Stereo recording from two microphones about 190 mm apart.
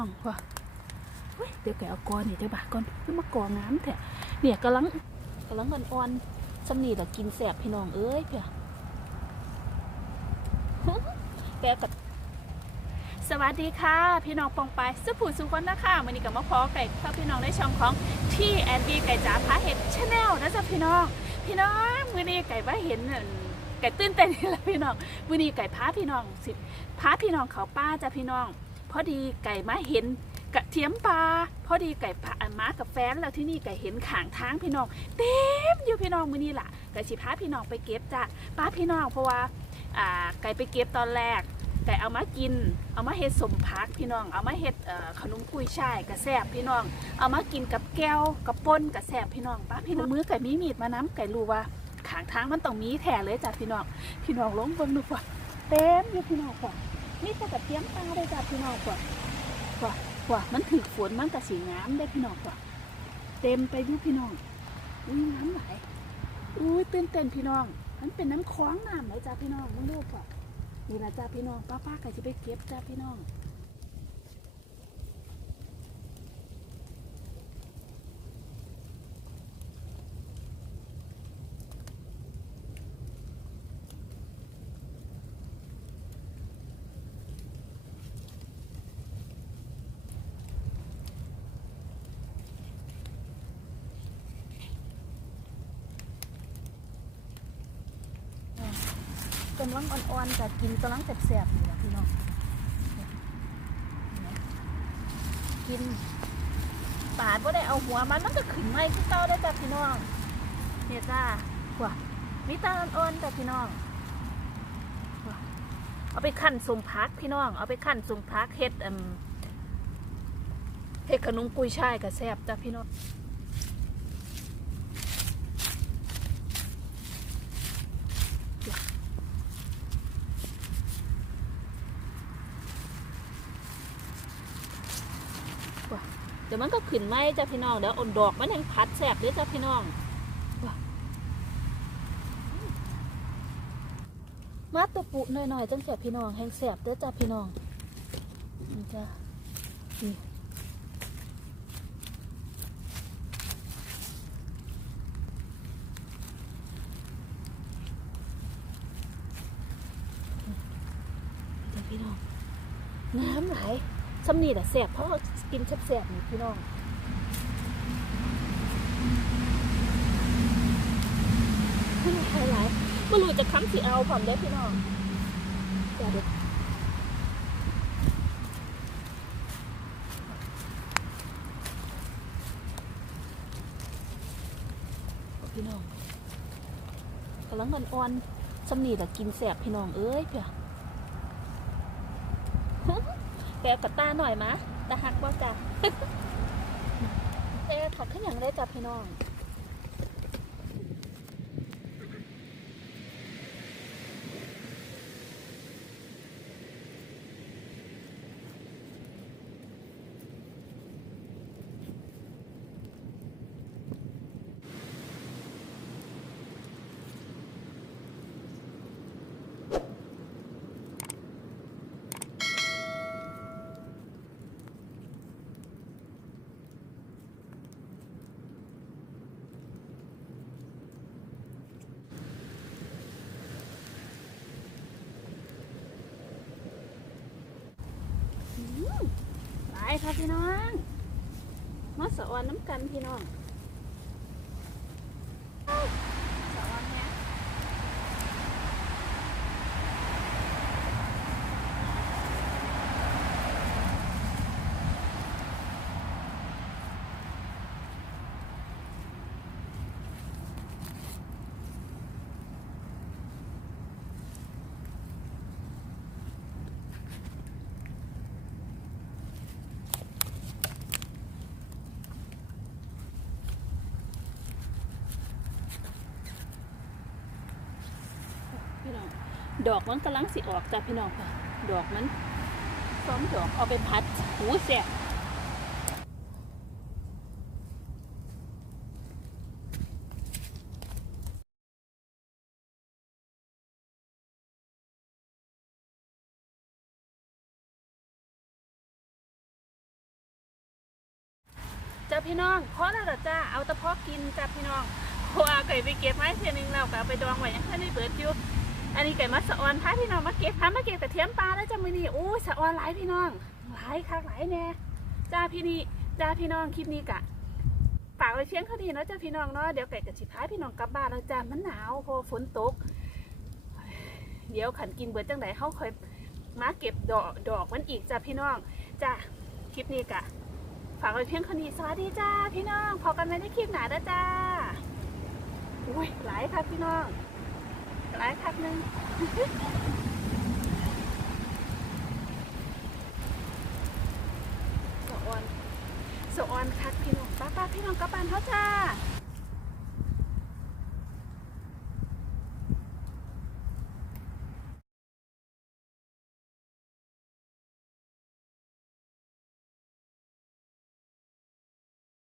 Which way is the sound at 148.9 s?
20° right (ahead or behind).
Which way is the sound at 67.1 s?
55° left (ahead or behind).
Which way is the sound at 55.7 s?
5° left (ahead or behind).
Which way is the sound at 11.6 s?
30° right (ahead or behind).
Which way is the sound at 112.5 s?
10° right (ahead or behind).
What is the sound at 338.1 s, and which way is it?
Speech, 5° right (ahead or behind).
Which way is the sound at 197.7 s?
25° right (ahead or behind).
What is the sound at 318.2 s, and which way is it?
Speech, 10° right (ahead or behind).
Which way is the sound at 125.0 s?
Centre (ahead or behind).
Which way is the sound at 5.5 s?
30° right (ahead or behind).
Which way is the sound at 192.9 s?
15° right (ahead or behind).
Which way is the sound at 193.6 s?
30° right (ahead or behind).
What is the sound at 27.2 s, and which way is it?
Speech, centre (ahead or behind).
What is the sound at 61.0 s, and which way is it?
Speech, 20° left (ahead or behind).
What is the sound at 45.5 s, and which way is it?
Speech, centre (ahead or behind).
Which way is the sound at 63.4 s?
35° left (ahead or behind).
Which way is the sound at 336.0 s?
5° right (ahead or behind).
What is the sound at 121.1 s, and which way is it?
Speech, centre (ahead or behind).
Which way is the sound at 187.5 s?
30° right (ahead or behind).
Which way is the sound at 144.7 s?
20° right (ahead or behind).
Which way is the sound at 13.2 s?
Centre (ahead or behind).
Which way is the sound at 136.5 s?
25° right (ahead or behind).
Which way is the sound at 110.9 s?
10° right (ahead or behind).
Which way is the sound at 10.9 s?
15° right (ahead or behind).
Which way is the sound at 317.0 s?
10° right (ahead or behind).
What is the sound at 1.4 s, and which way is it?
A woman's voice, 10° right (ahead or behind).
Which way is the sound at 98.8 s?
10° right (ahead or behind).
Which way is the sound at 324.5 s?
5° right (ahead or behind).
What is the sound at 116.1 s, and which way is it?
Speech, 10° right (ahead or behind).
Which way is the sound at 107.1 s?
20° right (ahead or behind).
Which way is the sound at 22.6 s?
Centre (ahead or behind).